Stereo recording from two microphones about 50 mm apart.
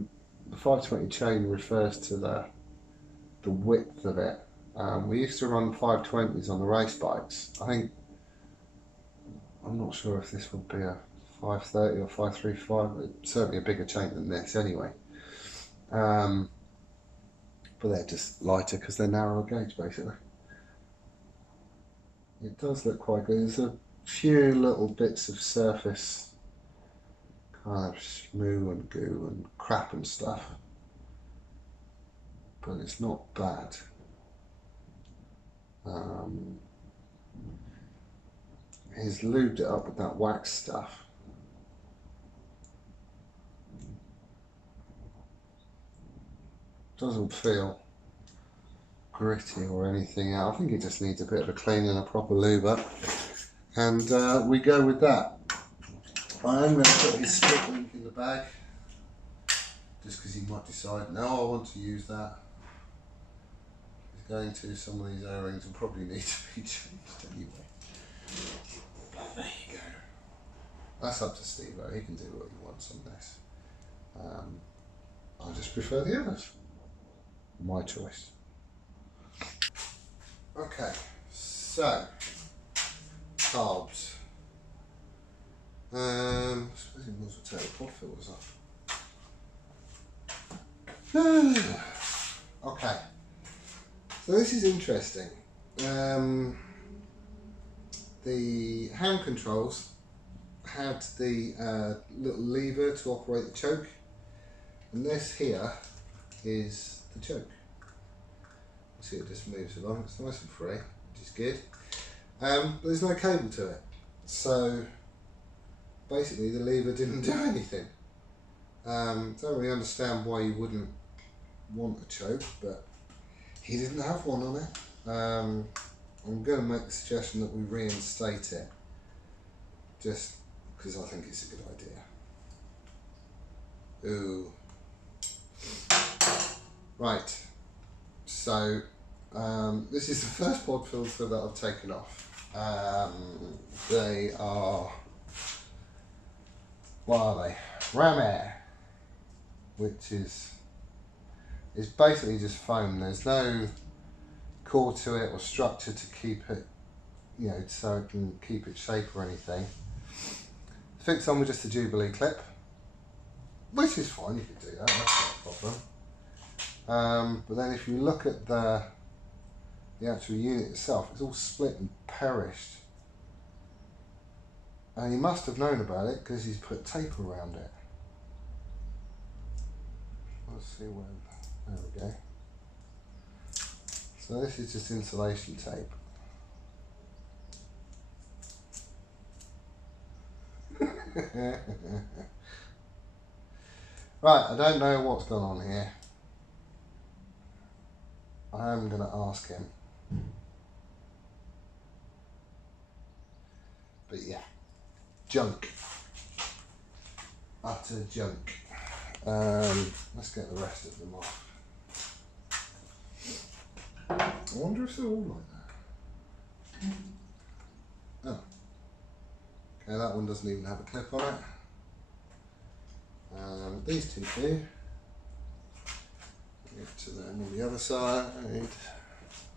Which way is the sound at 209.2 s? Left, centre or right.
Left.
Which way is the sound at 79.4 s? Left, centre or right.
Centre.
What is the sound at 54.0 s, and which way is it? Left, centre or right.
Speech, centre.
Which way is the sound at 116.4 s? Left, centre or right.
Centre.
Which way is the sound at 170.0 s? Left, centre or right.
Left.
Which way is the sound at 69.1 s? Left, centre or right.
Centre.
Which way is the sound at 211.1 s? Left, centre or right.
Right.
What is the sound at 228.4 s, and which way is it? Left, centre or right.
A man's voice, centre.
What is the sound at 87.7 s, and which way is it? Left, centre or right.
Speech, centre.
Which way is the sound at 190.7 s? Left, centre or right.
Centre.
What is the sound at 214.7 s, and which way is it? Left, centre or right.
Speech, centre.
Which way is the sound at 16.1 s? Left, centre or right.
Centre.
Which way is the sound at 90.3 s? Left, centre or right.
Right.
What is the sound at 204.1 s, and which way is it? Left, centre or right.
Speech, left.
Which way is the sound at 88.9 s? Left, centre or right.
Right.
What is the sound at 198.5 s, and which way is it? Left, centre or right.
Speech, centre.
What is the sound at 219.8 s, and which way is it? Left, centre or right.
A man's voice, centre.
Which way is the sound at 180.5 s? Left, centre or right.
Centre.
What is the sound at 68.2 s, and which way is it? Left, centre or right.
Drawer open or close, centre.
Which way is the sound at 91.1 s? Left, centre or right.
Centre.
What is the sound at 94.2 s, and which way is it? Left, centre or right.
Speech, centre.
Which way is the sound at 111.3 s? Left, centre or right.
Centre.